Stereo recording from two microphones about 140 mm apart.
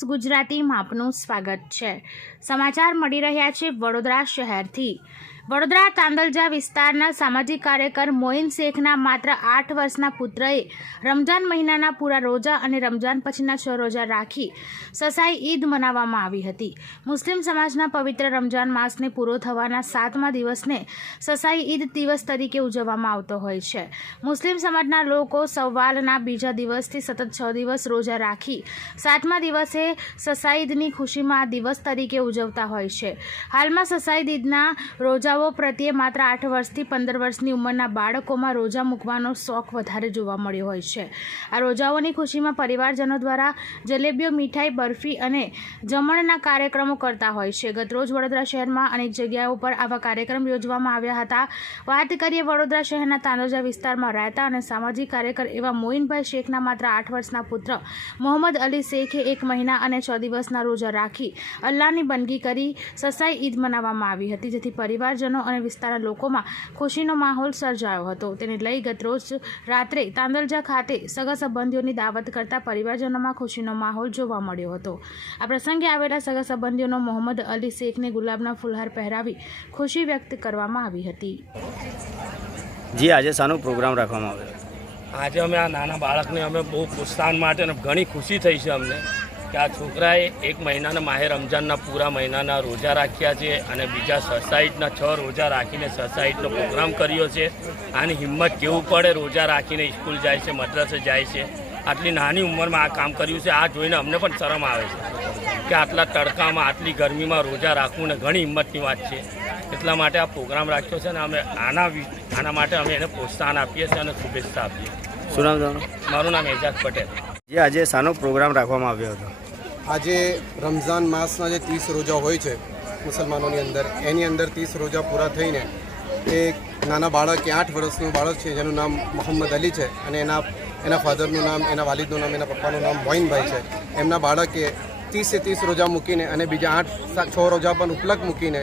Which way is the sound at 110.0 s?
10° right (ahead or behind).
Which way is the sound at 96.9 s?
10° right (ahead or behind).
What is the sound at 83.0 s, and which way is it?
A man's voice, centre (ahead or behind).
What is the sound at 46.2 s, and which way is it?
Speech, 20° left (ahead or behind).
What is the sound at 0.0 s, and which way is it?
A woman's voice, 20° left (ahead or behind).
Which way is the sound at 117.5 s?
10° right (ahead or behind).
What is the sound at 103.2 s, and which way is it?
Speech, 10° right (ahead or behind).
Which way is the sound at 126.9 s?
5° left (ahead or behind).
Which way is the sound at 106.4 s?
5° right (ahead or behind).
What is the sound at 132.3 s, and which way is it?
Speech, centre (ahead or behind).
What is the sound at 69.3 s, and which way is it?
A woman's voice, 25° left (ahead or behind).